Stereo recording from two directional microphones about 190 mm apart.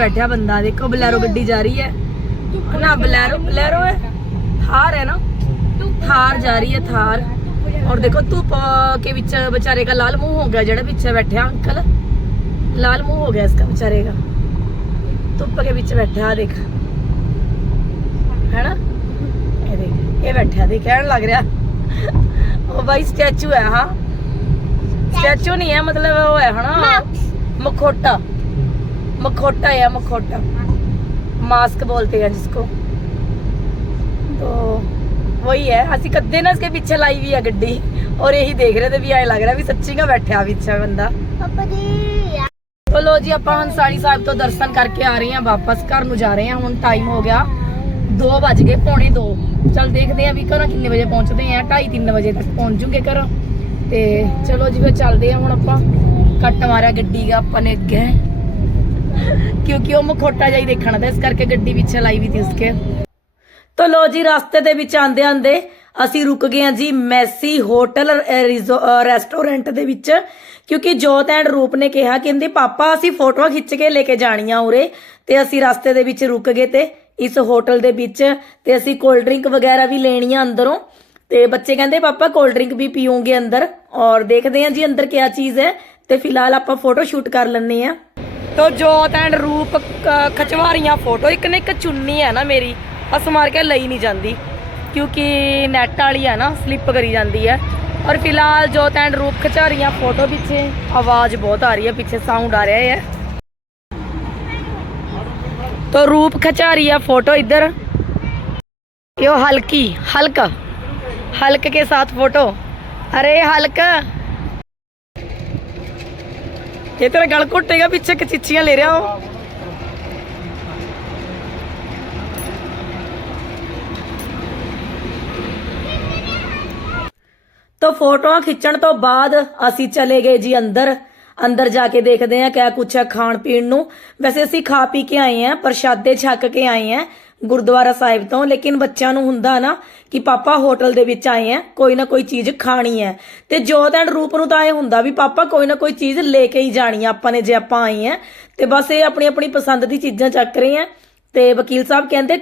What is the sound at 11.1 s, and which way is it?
Speech, centre (ahead or behind).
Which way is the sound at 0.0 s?
5° right (ahead or behind).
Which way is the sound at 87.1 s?
10° left (ahead or behind).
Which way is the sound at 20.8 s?
Centre (ahead or behind).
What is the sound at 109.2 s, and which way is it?
A woman's voice, 15° right (ahead or behind).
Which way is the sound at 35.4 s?
Centre (ahead or behind).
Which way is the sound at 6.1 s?
Centre (ahead or behind).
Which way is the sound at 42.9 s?
Centre (ahead or behind).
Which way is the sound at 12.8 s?
5° right (ahead or behind).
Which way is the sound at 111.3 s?
5° right (ahead or behind).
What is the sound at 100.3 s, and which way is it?
Speech, 20° left (ahead or behind).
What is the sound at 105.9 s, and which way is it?
Speech, centre (ahead or behind).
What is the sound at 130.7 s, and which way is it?
Speech, 10° left (ahead or behind).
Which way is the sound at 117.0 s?
Centre (ahead or behind).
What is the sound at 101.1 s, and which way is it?
Speech, centre (ahead or behind).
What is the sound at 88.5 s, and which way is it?
Speech, 5° right (ahead or behind).